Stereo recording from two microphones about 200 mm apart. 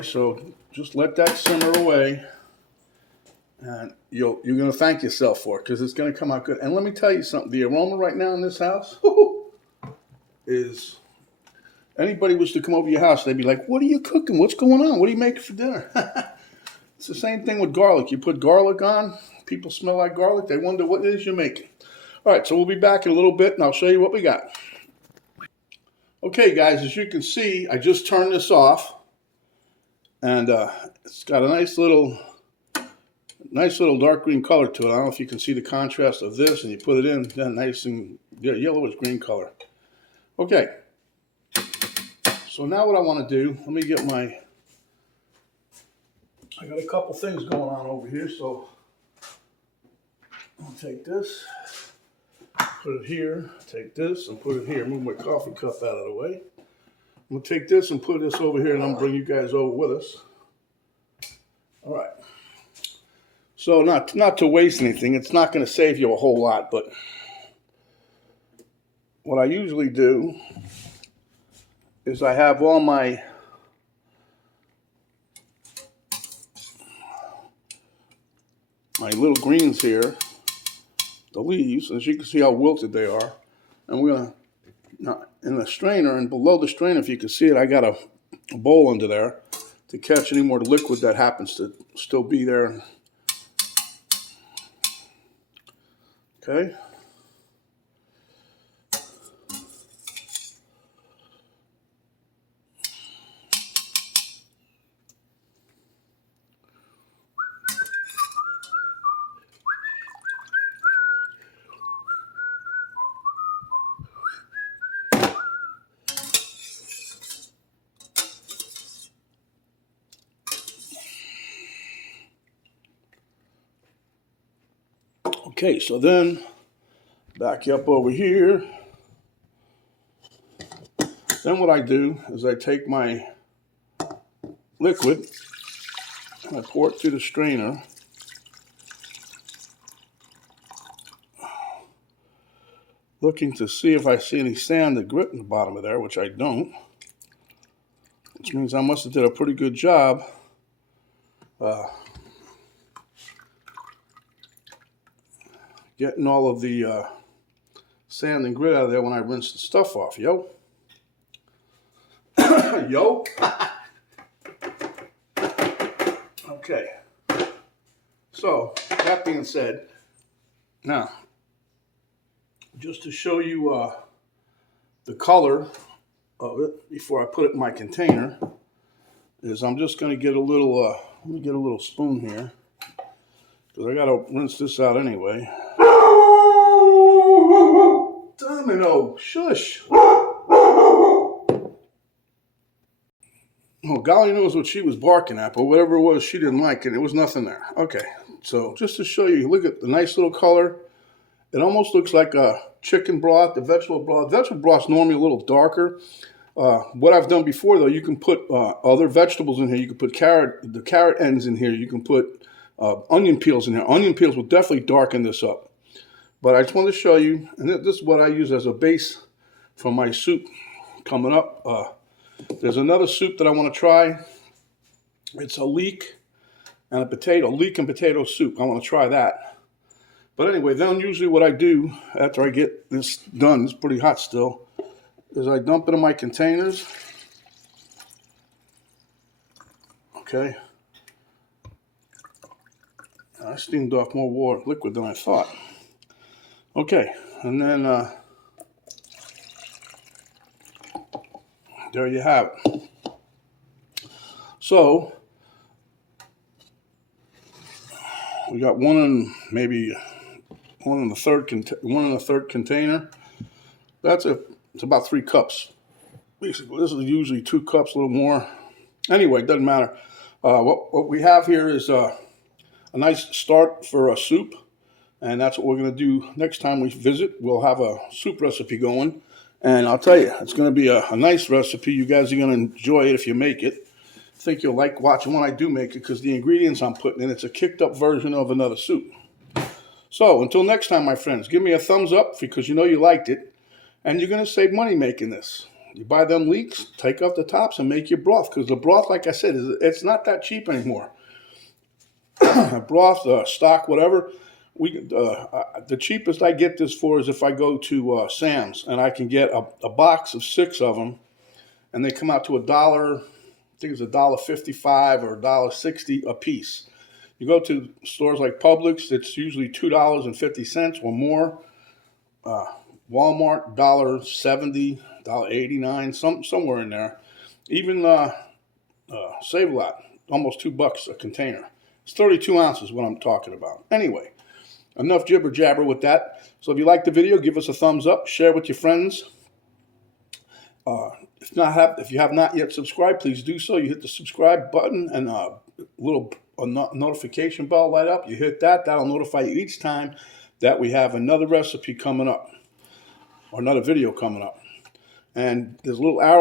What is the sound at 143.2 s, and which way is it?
Speech, 40° left (ahead or behind).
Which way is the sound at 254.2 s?
45° left (ahead or behind).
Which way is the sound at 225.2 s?
50° left (ahead or behind).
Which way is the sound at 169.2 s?
60° left (ahead or behind).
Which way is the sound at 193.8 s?
50° left (ahead or behind).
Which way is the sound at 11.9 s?
40° left (ahead or behind).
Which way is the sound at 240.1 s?
50° left (ahead or behind).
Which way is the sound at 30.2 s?
45° left (ahead or behind).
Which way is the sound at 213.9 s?
45° left (ahead or behind).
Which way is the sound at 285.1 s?
55° left (ahead or behind).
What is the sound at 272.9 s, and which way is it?
Speech, 35° left (ahead or behind).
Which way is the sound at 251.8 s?
50° left (ahead or behind).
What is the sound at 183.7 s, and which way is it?
Speech, 35° left (ahead or behind).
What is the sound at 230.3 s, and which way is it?
Speech, 55° left (ahead or behind).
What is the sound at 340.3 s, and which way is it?
Speech, 45° left (ahead or behind).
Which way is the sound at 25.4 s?
45° left (ahead or behind).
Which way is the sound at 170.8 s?
55° left (ahead or behind).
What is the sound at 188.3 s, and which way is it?
Speech, 55° left (ahead or behind).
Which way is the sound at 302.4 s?
40° left (ahead or behind).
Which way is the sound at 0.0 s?
40° left (ahead or behind).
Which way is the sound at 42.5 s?
50° left (ahead or behind).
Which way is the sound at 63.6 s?
40° left (ahead or behind).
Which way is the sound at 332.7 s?
40° left (ahead or behind).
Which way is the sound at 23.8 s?
45° left (ahead or behind).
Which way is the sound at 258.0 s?
45° left (ahead or behind).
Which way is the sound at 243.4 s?
55° left (ahead or behind).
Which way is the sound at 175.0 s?
55° left (ahead or behind).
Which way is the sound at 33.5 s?
45° left (ahead or behind).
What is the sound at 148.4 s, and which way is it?
Speech, 35° left (ahead or behind).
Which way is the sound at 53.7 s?
45° left (ahead or behind).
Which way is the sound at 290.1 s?
30° left (ahead or behind).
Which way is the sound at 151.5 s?
55° left (ahead or behind).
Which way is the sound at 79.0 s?
40° left (ahead or behind).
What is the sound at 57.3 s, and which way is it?
Speech, 50° left (ahead or behind).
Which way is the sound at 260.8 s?
50° left (ahead or behind).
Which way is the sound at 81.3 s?
35° left (ahead or behind).